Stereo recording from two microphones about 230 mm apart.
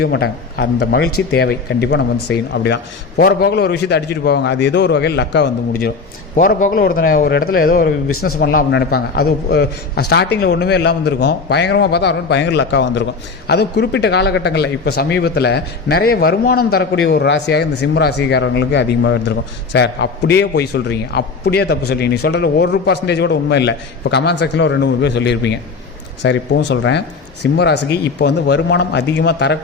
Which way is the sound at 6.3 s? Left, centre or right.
Left.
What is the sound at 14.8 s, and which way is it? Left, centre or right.
A man's voice, left.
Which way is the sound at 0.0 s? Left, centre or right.
Left.